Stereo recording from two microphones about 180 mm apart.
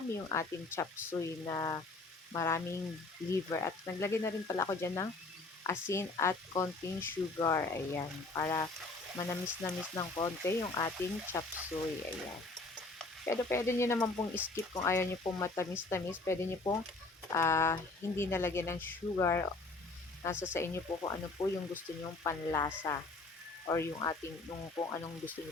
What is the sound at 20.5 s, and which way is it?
Speech, 15° left (ahead or behind).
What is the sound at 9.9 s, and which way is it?
Speech, 20° left (ahead or behind).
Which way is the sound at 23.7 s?
15° left (ahead or behind).